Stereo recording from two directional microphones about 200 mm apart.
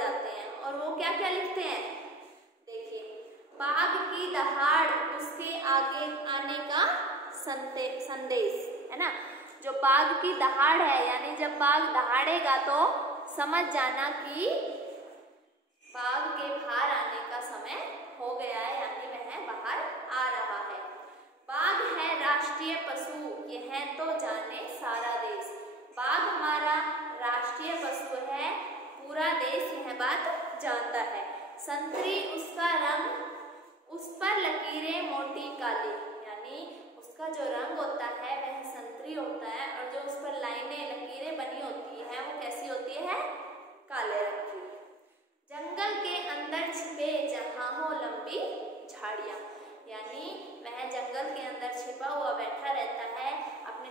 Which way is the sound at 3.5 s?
5° right (ahead or behind).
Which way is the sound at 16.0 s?
Centre (ahead or behind).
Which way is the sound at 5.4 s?
15° right (ahead or behind).